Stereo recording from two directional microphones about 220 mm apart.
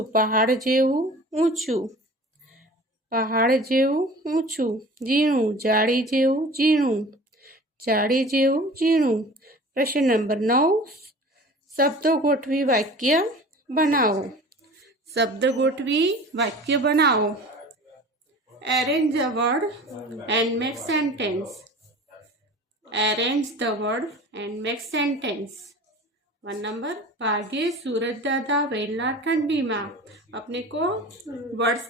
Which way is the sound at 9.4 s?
45° right (ahead or behind).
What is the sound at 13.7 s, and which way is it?
Speech, 40° right (ahead or behind).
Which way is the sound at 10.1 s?
40° right (ahead or behind).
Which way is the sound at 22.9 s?
55° right (ahead or behind).